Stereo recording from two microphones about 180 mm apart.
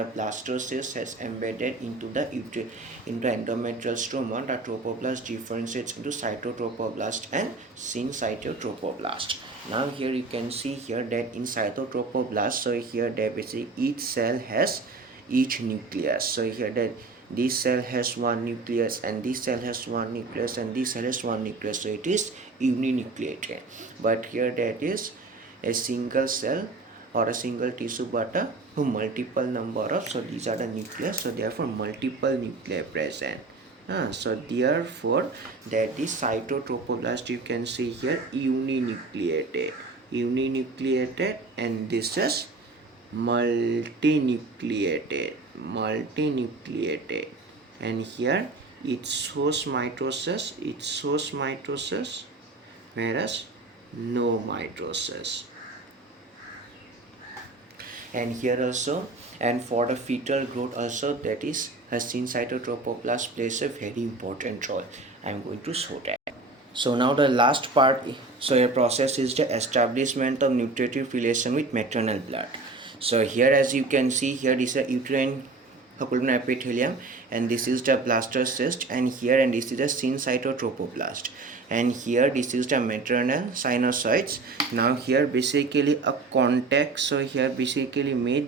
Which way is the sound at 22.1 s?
40° right (ahead or behind).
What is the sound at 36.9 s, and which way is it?
Speech, 70° right (ahead or behind).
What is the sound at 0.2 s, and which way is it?
Speech, 45° right (ahead or behind).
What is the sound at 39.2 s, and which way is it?
Speech, 75° right (ahead or behind).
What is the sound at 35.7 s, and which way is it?
Speech, 45° right (ahead or behind).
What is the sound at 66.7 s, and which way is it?
Speech, 25° right (ahead or behind).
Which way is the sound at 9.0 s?
30° right (ahead or behind).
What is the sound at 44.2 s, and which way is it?
Speech, 75° right (ahead or behind).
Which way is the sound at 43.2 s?
70° right (ahead or behind).